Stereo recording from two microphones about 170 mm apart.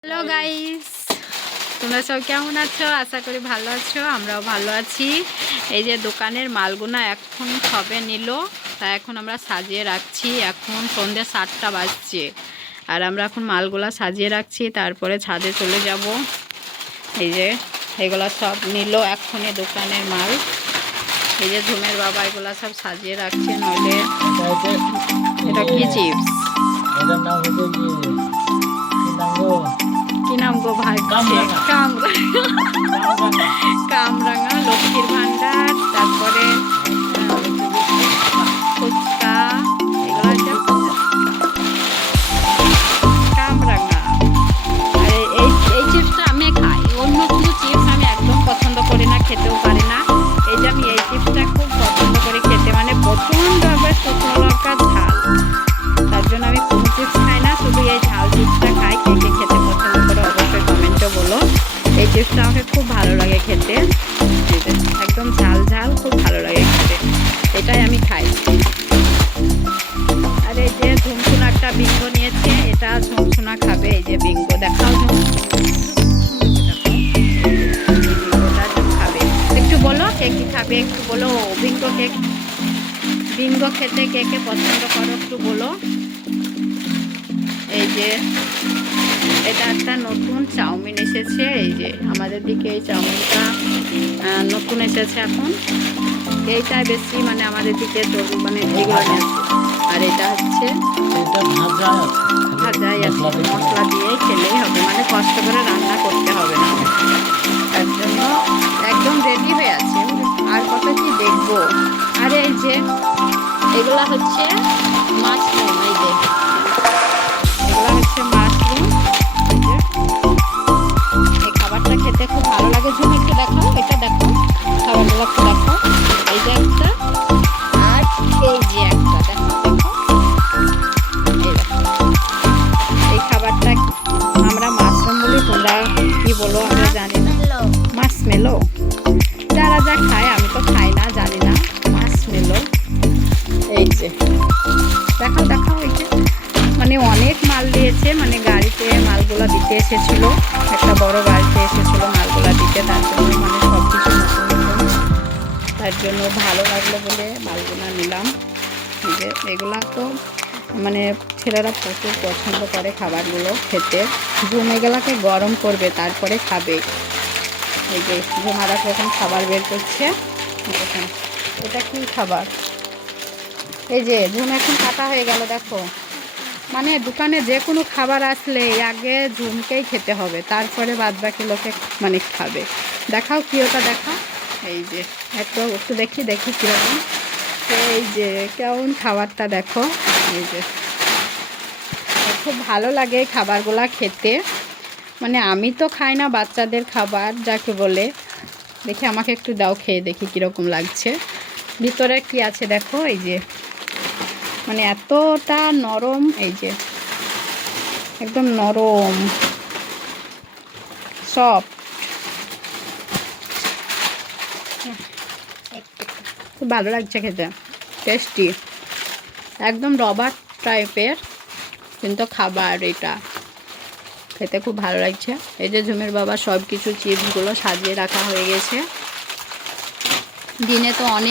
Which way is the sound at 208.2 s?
10° right (ahead or behind).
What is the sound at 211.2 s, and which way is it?
Speech, 15° right (ahead or behind).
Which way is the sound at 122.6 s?
Centre (ahead or behind).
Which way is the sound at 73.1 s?
Centre (ahead or behind).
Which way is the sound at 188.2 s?
10° right (ahead or behind).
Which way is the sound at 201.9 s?
20° right (ahead or behind).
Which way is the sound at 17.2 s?
10° right (ahead or behind).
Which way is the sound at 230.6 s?
20° right (ahead or behind).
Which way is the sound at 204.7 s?
15° right (ahead or behind).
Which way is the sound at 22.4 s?
10° left (ahead or behind).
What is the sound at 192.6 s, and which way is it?
Speech, 15° right (ahead or behind).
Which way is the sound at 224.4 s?
15° right (ahead or behind).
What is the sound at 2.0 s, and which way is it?
Speech, centre (ahead or behind).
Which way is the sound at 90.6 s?
10° right (ahead or behind).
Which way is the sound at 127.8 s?
60° right (ahead or behind).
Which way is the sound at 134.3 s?
Centre (ahead or behind).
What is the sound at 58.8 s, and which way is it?
Music, centre (ahead or behind).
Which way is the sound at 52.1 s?
Centre (ahead or behind).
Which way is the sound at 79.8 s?
15° right (ahead or behind).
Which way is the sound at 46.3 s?
25° right (ahead or behind).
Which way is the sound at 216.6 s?
15° right (ahead or behind).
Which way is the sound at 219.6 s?
20° right (ahead or behind).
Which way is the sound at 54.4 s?
10° right (ahead or behind).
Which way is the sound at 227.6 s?
10° right (ahead or behind).